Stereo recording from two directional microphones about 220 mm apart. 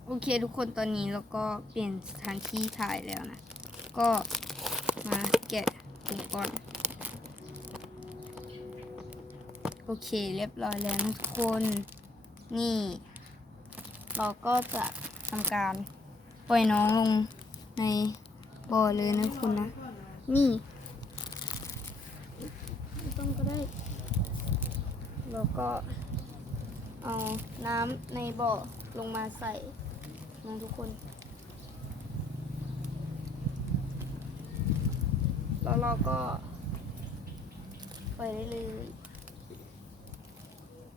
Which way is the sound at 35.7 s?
5° right (ahead or behind).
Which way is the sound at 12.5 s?
Centre (ahead or behind).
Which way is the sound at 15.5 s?
Centre (ahead or behind).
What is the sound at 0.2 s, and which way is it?
A woman's voice, 5° right (ahead or behind).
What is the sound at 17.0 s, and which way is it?
Speech, 20° left (ahead or behind).